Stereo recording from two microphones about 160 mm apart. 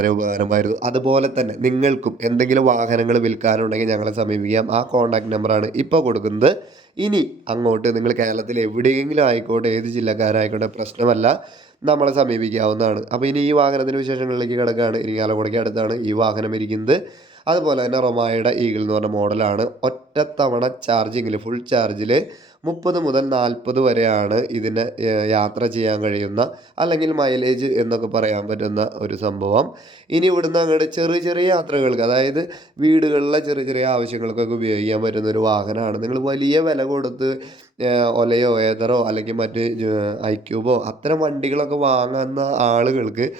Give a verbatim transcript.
ഉപകാരമായിരുന്നു. അതുപോലെ തന്നെ നിങ്ങൾക്കും എന്തെങ്കിലും വാഹനങ്ങൾ വിൽക്കാനുണ്ടെങ്കിൽ ഞങ്ങളെ സമീപിക്കാം. ആ കോൺടാക്ട് നമ്പറാണ് ഇപ്പോൾ കൊടുക്കുന്നത്. ഇനി അങ്ങോട്ട് നിങ്ങൾ കേരളത്തിൽ എവിടെയെങ്കിലും ആയിക്കോട്ടെ, ഏത് ജില്ലക്കാരായിക്കോട്ടെ, പ്രശ്നമല്ല, നമ്മളെ സമീപിക്കാവുന്നതാണ്. അപ്പോൾ ഇനി ഈ വാഹനത്തിൻ്റെ വിശേഷങ്ങളിലേക്ക് കിടക്കുകയാണ്. ഇരിങ്ങാലക്കുടയ്ക്ക് അടുത്താണ് ഈ വാഹനം ഇരിക്കുന്നത്. അതുപോലെ തന്നെ റൊമായുടെ ഈഗിൾ എന്ന് പറഞ്ഞ മോഡലാണ്. ഒറ്റത്തവണ ചാർജിങ്ങിൽ ഫുൾ ചാർജിൽ മുപ്പത് മുതൽ നാൽപ്പത് വരെയാണ് ഇതിന് യാത്ര ചെയ്യാൻ കഴിയുന്ന, അല്ലെങ്കിൽ മൈലേജ് എന്നൊക്കെ പറയാൻ പറ്റുന്ന ഒരു സംഭവം. ഇനി ഇവിടുന്ന് അങ്ങോട്ട് ചെറിയ ചെറിയ യാത്രകൾക്ക്, അതായത് വീടുകളിലെ ചെറിയ ചെറിയ ആവശ്യങ്ങൾക്കൊക്കെ ഉപയോഗിക്കാൻ പറ്റുന്ന ഒരു വാഹനമാണ്. നിങ്ങൾ വലിയ വില കൊടുത്ത് ഒലയോ ഏതറോ അല്ലെങ്കിൽ മറ്റ് ഐക്യൂബോ അത്തരം വണ്ടികളൊക്കെ വാങ്ങുന്ന ആളുകൾക്ക്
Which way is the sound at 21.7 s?
30° right (ahead or behind).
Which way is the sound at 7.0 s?
30° right (ahead or behind).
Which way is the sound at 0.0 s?
55° right (ahead or behind).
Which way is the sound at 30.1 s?
30° right (ahead or behind).